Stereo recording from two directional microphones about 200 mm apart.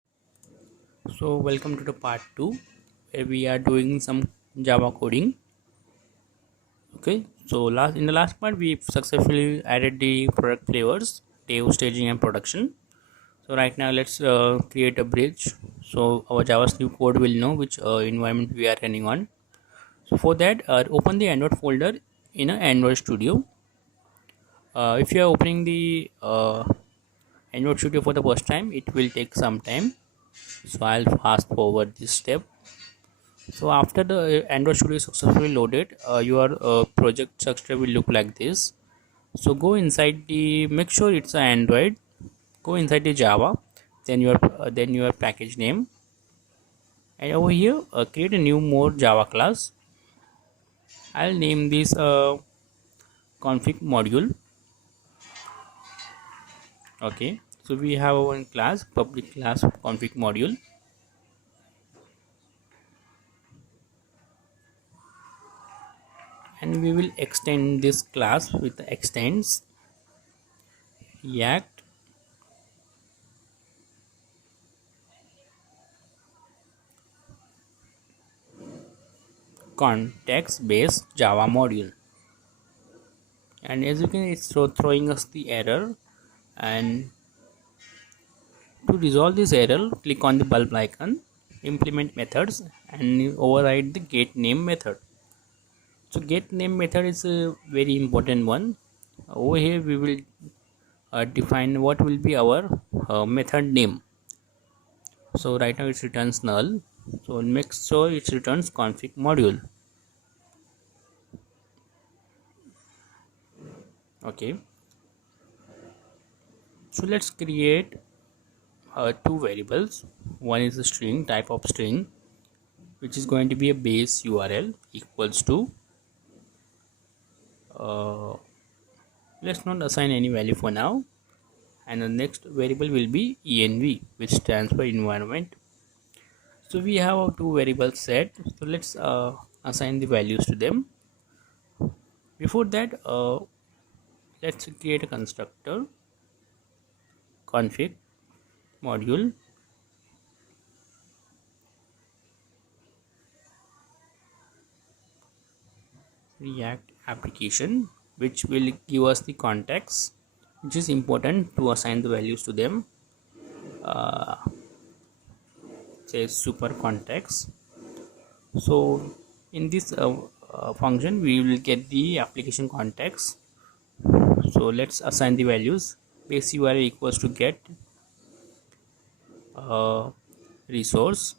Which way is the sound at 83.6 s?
60° right (ahead or behind).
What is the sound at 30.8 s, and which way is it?
Speech, 55° right (ahead or behind).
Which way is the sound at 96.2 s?
60° right (ahead or behind).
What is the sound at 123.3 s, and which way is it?
Speech, 60° right (ahead or behind).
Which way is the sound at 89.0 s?
60° right (ahead or behind).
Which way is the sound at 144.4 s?
60° right (ahead or behind).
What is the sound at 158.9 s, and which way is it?
Speech, 60° right (ahead or behind).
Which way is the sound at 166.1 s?
60° right (ahead or behind).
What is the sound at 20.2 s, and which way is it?
Speech, 55° right (ahead or behind).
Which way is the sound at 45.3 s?
60° right (ahead or behind).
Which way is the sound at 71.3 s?
60° right (ahead or behind).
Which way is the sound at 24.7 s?
55° right (ahead or behind).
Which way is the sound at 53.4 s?
55° right (ahead or behind).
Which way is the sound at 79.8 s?
60° right (ahead or behind).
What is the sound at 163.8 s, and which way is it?
Speech, 60° right (ahead or behind).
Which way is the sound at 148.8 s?
60° right (ahead or behind).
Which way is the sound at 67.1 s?
60° right (ahead or behind).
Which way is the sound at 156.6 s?
60° right (ahead or behind).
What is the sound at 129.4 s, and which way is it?
Speech, 60° right (ahead or behind).